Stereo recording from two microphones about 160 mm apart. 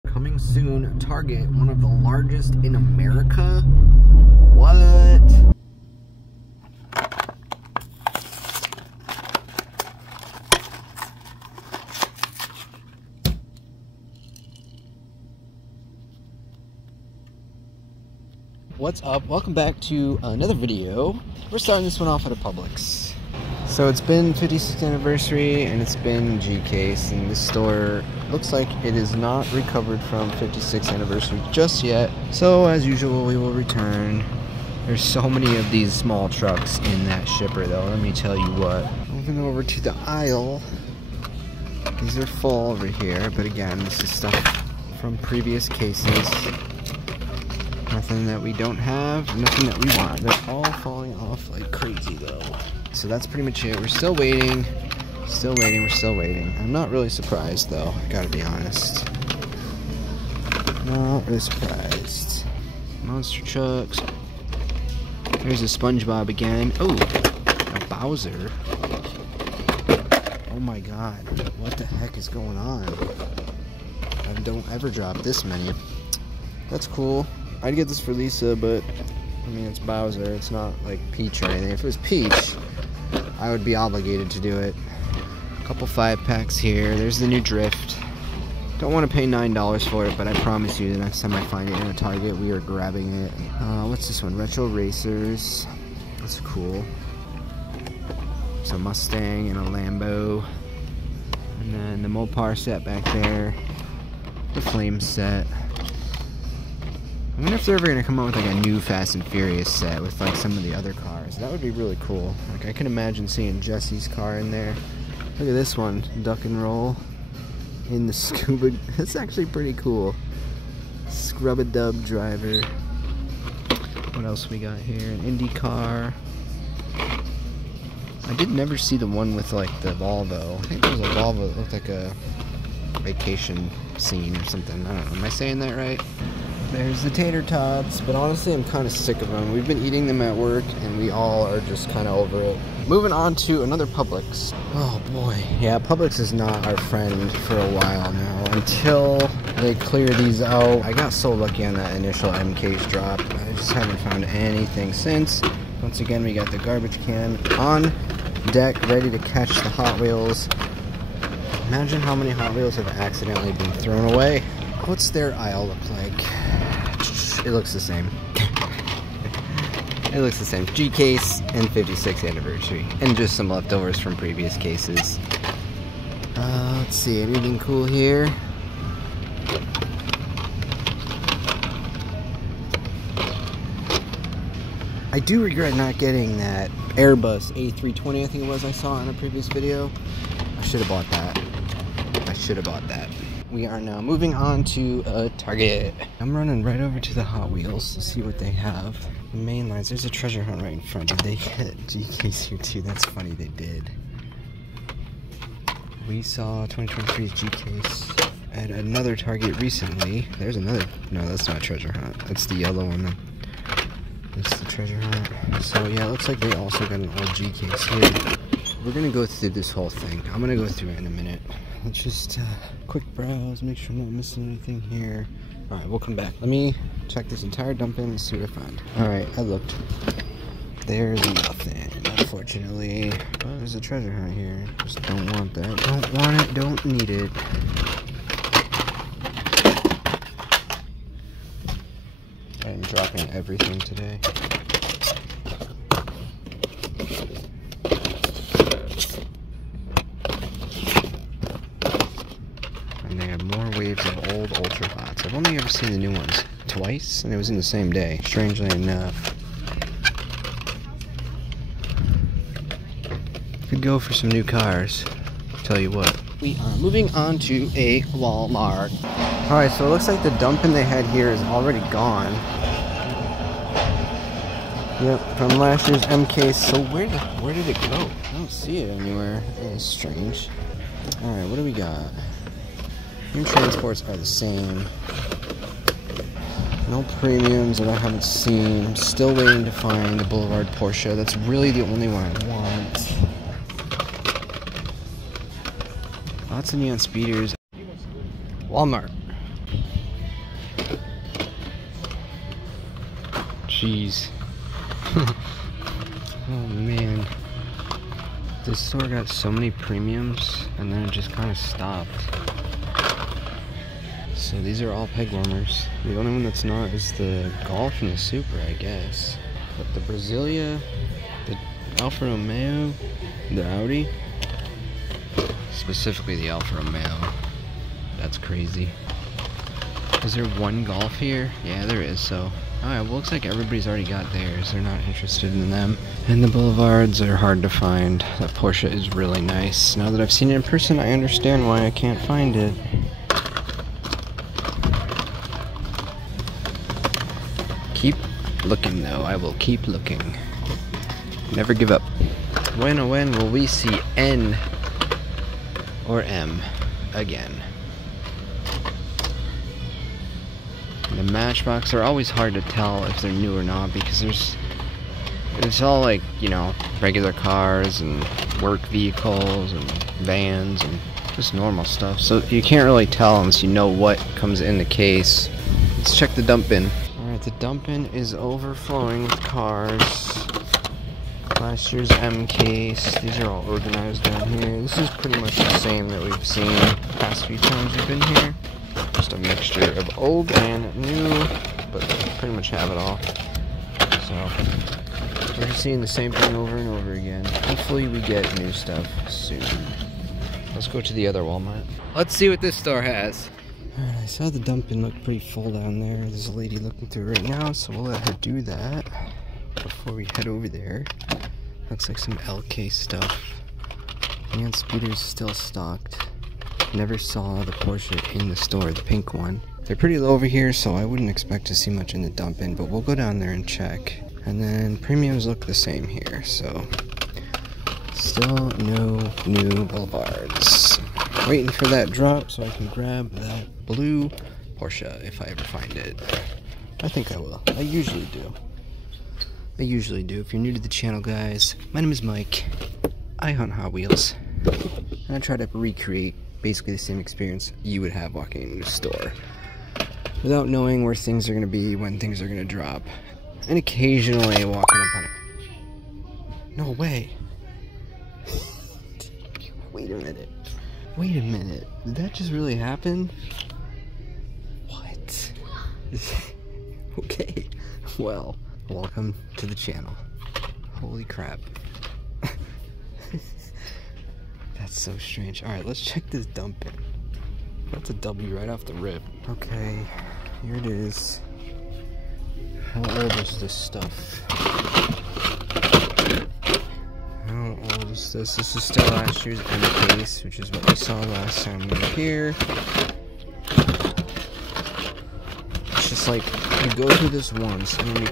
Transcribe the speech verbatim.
Coming soon, Target, one of the largest in America. What? What's up? Welcome back to another video. We're starting this one off at a Publix. So it's been fifty-sixth anniversary and it's been G Case, and this store looks like it is not recovered from fifty-sixth anniversary just yet. So as usual, we will return. There's so many of these small trucks in that shipper though, let me tell you what. Moving over to the aisle. These are full over here, but again, this is stuff from previous cases. Nothing that we don't have, nothing that we want. They're all falling off like crazy though. So that's pretty much it. We're still waiting, still waiting, we're still waiting. I'm not really surprised though, I gotta be honest. Not really surprised. Monster trucks. There's a SpongeBob again. Oh, a Bowser. Oh my god, what the heck is going on? I don't ever drop this many. That's cool. I'd get this for Lisa, but I mean, it's Bowser. It's not like Peach or anything. If it was Peach, I would be obligated to do it. A couple five packs here. There's the new Drift. Don't want to pay nine dollars for it, but I promise you the next time I find it in a Target, we are grabbing it. Uh, what's this one? Retro Racers. That's cool. It's a Mustang and a Lambo. And then the Mopar set back there. The Flame set. I wonder if they're ever going to come out with like a new Fast and Furious set with like some of the other cars. That would be really cool. Like I can imagine seeing Jesse's car in there. Look at this one, Duck and Roll in the scuba. That's actually pretty cool. Scrub-a-dub driver. What else we got here? An Indy car. I did never see the one with like the Volvo. I think there was a Volvo that looked like a vacation scene or something. I don't know. Am I saying that right? There's the tater tots, but honestly I'm kind of sick of them. We've been eating them at work and we all are just kind of over it. Moving on to another Publix. Oh boy. Yeah, Publix is not our friend for a while now until they clear these out. I got so lucky on that initial M Ks drop. I just haven't found anything since. Once again, we got the garbage can on deck, ready to catch the Hot Wheels. Imagine how many Hot Wheels have accidentally been thrown away. What's their aisle look like? It looks the same. It looks the same. G Case and fifty-sixth anniversary. And just some leftovers from previous cases. Uh, let's see, anything cool here? I do regret not getting that Airbus A three twenty, I think it was, I saw in a previous video. I should have bought that. I should have bought that. We are now moving on to a Target. I'm running right over to the Hot Wheels to see what they have. The main lines, there's a treasure hunt right in front. Did they get G Case here too? That's funny, they did. We saw twenty twenty-three's G Case at another Target recently. There's another, no, that's not a treasure hunt. That's the yellow one. That's the treasure hunt. So yeah, it looks like they also got an old G Case here. We're gonna go through this whole thing. I'm gonna go through it in a minute. Let's just uh, quick browse, make sure I'm not missing anything here. Alright, we'll come back. Let me check this entire dump in and see what I find. Alright, I looked. There's nothing, unfortunately. Oh, there's a treasure hunt here. Just don't want that. Don't want it, don't need it. I'm dropping everything today. And they have more waves of old Ultrabots. I've only ever seen the new ones twice, and it was in the same day, strangely enough. Could go for some new cars, tell you what. We are moving on to a Walmart. Alright, so it looks like the dumping they had here is already gone. Yep, from last year's M K. So where did, where did it go? I don't see it anywhere. That's strange. Alright, what do we got? New transports are the same. No premiums that I haven't seen. I'm still waiting to find the Boulevard Porsche. That's really the only one I want. Lots of neon speeders. Walmart. Jeez. Oh man. This store got so many premiums and then it just kind of stopped. So these are all peg warmers. The only one that's not is the Golf and the Supra, I guess. But the Brasilia, the Alfa Romeo, the Audi, specifically the Alfa Romeo, that's crazy. Is there one Golf here? Yeah, there is, so. Alright, well, looks like everybody's already got theirs. They're not interested in them. And the Boulevards are hard to find. That Porsche is really nice. Now that I've seen it in person, I understand why I can't find it. Keep looking, though. I will keep looking. Never give up. When or when will we see N or M again? The Matchbox are always hard to tell if they're new or not because there's it's all like, you know, regular cars and work vehicles and vans and just normal stuff. So you can't really tell unless you know what comes in the case. Let's check the dump bin. Alright, the dump bin is overflowing with cars. Last year's M case. These are all organized down here. This is pretty much the same that we've seen the past few times we've been here. Just a mixture of old and new, but pretty much have it all. So we're just seeing the same thing over and over again. Hopefully we get new stuff soon. Let's go to the other Walmart. Let's see what this store has. Alright, I saw the dump bin look pretty full down there. There's a lady looking through right now, so we'll let her do that before we head over there. Looks like some L K stuff. And speeders still stocked. Never saw the Porsche in the store, the pink one. They're pretty low over here, so I wouldn't expect to see much in the dump bin, but we'll go down there and check. And then premiums look the same here, so still no new Boulevards. Waiting for that drop so I can grab that blue Porsche if I ever find it. I think I will. I usually do. I usually do. If you're new to the channel, guys, my name is Mike. I hunt Hot Wheels, and I try to recreate basically the same experience you would have walking into a store without knowing where things are going to be, when things are going to drop, and occasionally walking up on it. No way. Wait a minute. Wait a minute. Did that just really happen? What? Okay. Well, welcome to the channel. Holy crap. That's so strange. Alright, let's check this dump bin. That's a W right off the rip. Okay, here it is. How old is this stuff? How old is this? This is still last year's M case, which is what we saw last time we were here. It's just like, you go through this once, and then you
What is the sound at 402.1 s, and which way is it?
Speech, 15° left (ahead or behind).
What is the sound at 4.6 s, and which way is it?
Speech, 10° left (ahead or behind).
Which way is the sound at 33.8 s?
10° left (ahead or behind).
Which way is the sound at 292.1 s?
20° left (ahead or behind).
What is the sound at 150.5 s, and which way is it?
Speech, 10° left (ahead or behind).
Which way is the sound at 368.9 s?
5° left (ahead or behind).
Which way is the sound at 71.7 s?
35° left (ahead or behind).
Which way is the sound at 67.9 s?
5° left (ahead or behind).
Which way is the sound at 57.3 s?
10° right (ahead or behind).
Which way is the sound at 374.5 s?
5° left (ahead or behind).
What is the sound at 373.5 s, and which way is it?
Speech, 5° right (ahead or behind).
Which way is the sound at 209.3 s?
25° left (ahead or behind).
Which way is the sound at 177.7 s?
25° left (ahead or behind).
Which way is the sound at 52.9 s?
20° left (ahead or behind).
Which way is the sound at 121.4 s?
15° left (ahead or behind).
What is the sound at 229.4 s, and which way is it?
Speech, 30° left (ahead or behind).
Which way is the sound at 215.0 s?
10° left (ahead or behind).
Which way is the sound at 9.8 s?
25° left (ahead or behind).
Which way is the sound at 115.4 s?
25° left (ahead or behind).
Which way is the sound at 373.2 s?
30° right (ahead or behind).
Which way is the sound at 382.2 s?
10° left (ahead or behind).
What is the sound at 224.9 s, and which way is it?
Speech, 25° left (ahead or behind).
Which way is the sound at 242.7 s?
35° left (ahead or behind).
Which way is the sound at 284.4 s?
25° left (ahead or behind).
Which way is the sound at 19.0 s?
55° left (ahead or behind).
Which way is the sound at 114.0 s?
15° left (ahead or behind).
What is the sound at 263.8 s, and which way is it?
Speech, 5° left (ahead or behind).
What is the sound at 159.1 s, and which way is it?
Speech, 20° left (ahead or behind).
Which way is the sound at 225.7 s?
40° left (ahead or behind).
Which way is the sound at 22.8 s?
20° left (ahead or behind).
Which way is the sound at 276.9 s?
35° left (ahead or behind).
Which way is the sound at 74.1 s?
35° left (ahead or behind).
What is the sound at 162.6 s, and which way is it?
Speech, 15° left (ahead or behind).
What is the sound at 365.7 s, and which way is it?
Speech, 10° left (ahead or behind).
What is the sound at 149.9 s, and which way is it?
Speech, 30° left (ahead or behind).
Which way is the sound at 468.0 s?
30° left (ahead or behind).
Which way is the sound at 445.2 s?
25° left (ahead or behind).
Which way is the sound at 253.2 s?
5° left (ahead or behind).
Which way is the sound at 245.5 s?
Centre (ahead or behind).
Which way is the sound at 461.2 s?
10° left (ahead or behind).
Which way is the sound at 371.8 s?
10° right (ahead or behind).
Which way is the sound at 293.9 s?
5° left (ahead or behind).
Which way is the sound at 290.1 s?
Centre (ahead or behind).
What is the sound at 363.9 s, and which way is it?
Speech, 10° left (ahead or behind).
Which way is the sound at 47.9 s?
15° left (ahead or behind).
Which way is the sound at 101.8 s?
5° left (ahead or behind).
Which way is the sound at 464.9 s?
30° left (ahead or behind).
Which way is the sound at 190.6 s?
30° left (ahead or behind).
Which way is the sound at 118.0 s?
25° left (ahead or behind).